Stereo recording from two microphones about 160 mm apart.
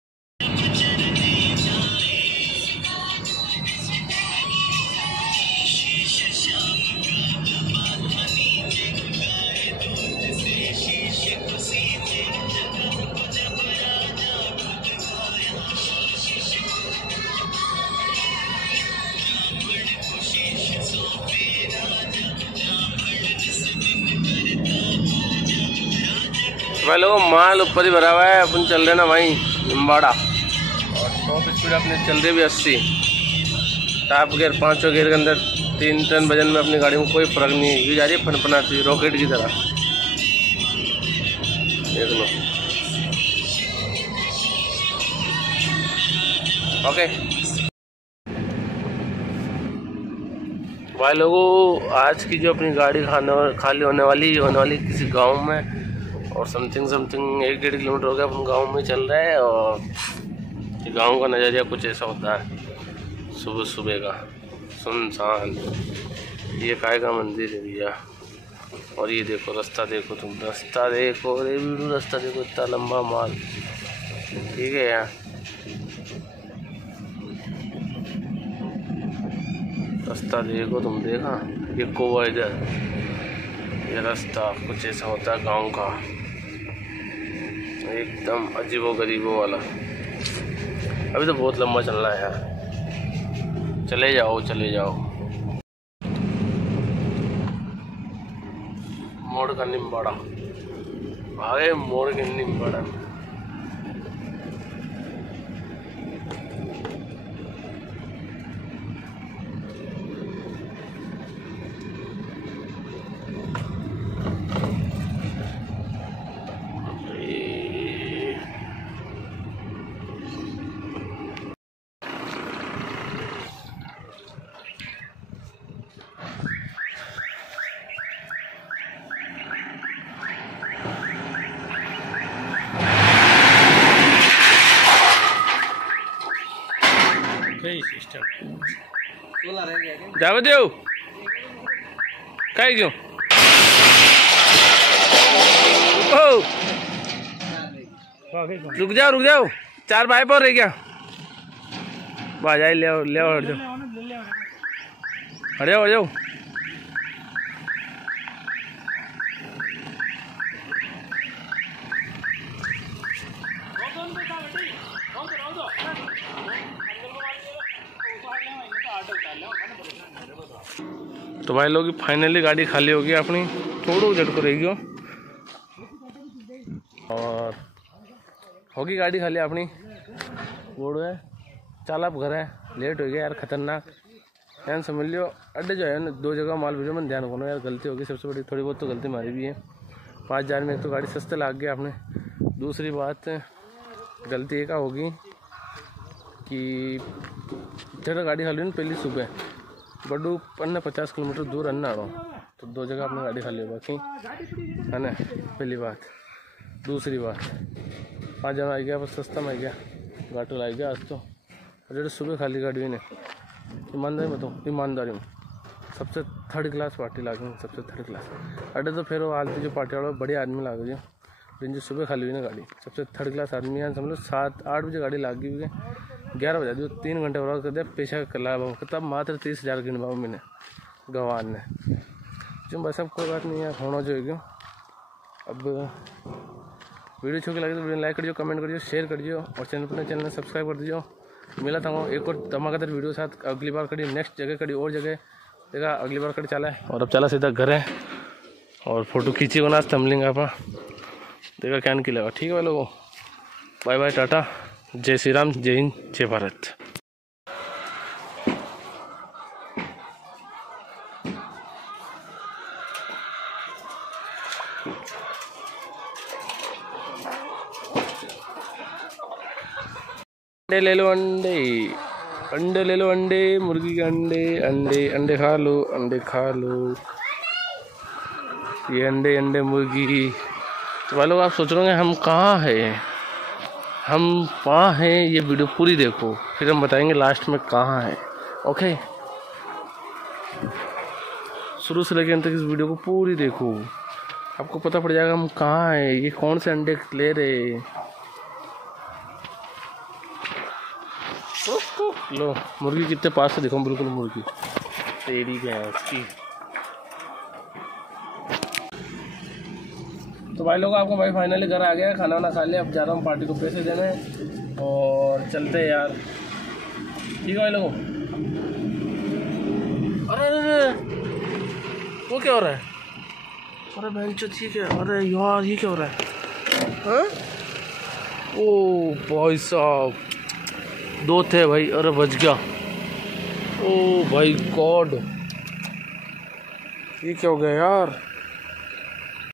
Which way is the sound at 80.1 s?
10° left (ahead or behind).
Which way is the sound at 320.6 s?
5° left (ahead or behind).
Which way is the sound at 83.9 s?
5° left (ahead or behind).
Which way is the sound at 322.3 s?
15° left (ahead or behind).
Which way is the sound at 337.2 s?
10° left (ahead or behind).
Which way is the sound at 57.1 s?
5° right (ahead or behind).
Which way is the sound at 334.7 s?
30° left (ahead or behind).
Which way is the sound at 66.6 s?
10° left (ahead or behind).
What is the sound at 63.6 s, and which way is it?
Speech, 10° left (ahead or behind).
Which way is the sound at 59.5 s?
20° right (ahead or behind).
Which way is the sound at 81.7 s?
10° left (ahead or behind).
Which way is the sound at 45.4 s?
45° left (ahead or behind).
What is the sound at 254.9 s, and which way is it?
Speech, centre (ahead or behind).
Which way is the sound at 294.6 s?
25° left (ahead or behind).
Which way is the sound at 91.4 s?
25° left (ahead or behind).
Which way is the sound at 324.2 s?
20° left (ahead or behind).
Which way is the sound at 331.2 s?
10° left (ahead or behind).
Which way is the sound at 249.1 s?
10° left (ahead or behind).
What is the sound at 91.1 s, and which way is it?
Speech, 15° left (ahead or behind).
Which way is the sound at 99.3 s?
15° left (ahead or behind).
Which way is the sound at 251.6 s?
10° left (ahead or behind).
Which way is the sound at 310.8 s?
30° left (ahead or behind).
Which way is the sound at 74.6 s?
15° left (ahead or behind).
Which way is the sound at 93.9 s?
Centre (ahead or behind).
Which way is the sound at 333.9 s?
50° left (ahead or behind).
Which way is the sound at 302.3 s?
15° left (ahead or behind).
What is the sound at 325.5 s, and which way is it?
Speech, 5° right (ahead or behind).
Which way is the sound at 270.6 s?
Centre (ahead or behind).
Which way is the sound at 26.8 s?
Centre (ahead or behind).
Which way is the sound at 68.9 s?
Centre (ahead or behind).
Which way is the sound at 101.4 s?
5° left (ahead or behind).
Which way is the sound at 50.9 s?
30° left (ahead or behind).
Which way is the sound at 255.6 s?
10° left (ahead or behind).